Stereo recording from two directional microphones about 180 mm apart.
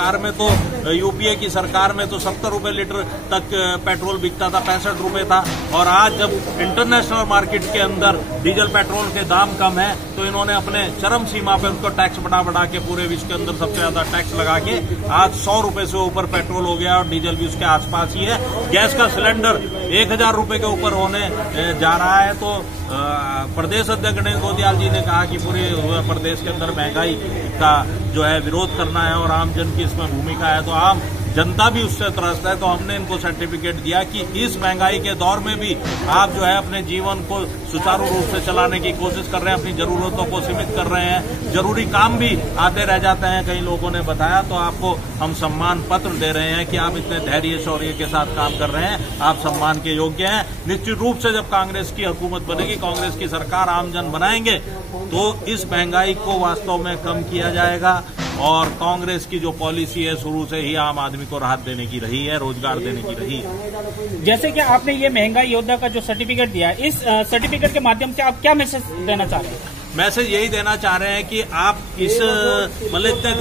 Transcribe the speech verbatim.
सरकार में तो यूपीए की सरकार में तो सत्तर रुपए लीटर तक पेट्रोल बिकता था, पैंसठ रुपए था। और आज जब इंटरनेशनल मार्केट के अंदर डीजल पेट्रोल के दाम कम है तो इन्होंने अपने चरम सीमा पे उनको टैक्स बढ़ा बढ़ा के पूरे विश्व के अंदर सबसे ज्यादा टैक्स लगा के आज सौ रुपए से ऊपर पेट्रोल हो गया और डीजल भी उसके आसपास ही है। गैस का सिलेंडर एक हजार रुपए के ऊपर होने जा रहा है। तो प्रदेश अध्यक्ष गणेश गोदियाल जी ने कहा कि पूरे प्रदेश के अंदर महंगाई का जो है विरोध करना है और आम जन की इसमें भूमिका है, तो आम जनता भी उससे त्रस्त है। तो हमने इनको सर्टिफिकेट दिया कि इस महंगाई के दौर में भी आप जो है अपने जीवन को सुचारू रूप से चलाने की कोशिश कर रहे हैं, अपनी जरूरतों को सीमित कर रहे हैं, जरूरी काम भी आते रह जाते हैं, कई लोगों ने बताया। तो आपको हम सम्मान पत्र दे रहे हैं कि आप इतने धैर्य शौर्य के साथ काम कर रहे हैं, आप सम्मान के योग्य हैं। निश्चित रूप से जब कांग्रेस की हुकूमत बनेगी, कांग्रेस की सरकार, आम जन बनाएंगे तो इस महंगाई को वास्तव में कम किया जाएगा। और कांग्रेस की जो पॉलिसी है शुरू से ही आम आदमी को राहत देने की रही है, रोजगार देने की रही है। जैसे कि आपने ये महंगाई योद्धा का जो सर्टिफिकेट दिया, इस सर्टिफिकेट के माध्यम से आप क्या मैसेज देना चाह रहे हैं? मैसेज यही देना चाह रहे हैं कि आप इस मतलब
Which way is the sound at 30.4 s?
5° right (ahead or behind).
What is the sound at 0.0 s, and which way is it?
Speech, centre (ahead or behind).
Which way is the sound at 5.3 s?
Centre (ahead or behind).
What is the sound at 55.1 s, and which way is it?
A man's voice, centre (ahead or behind).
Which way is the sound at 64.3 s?
45° left (ahead or behind).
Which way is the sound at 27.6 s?
Centre (ahead or behind).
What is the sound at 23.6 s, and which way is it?
A man's voice, centre (ahead or behind).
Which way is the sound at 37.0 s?
5° left (ahead or behind).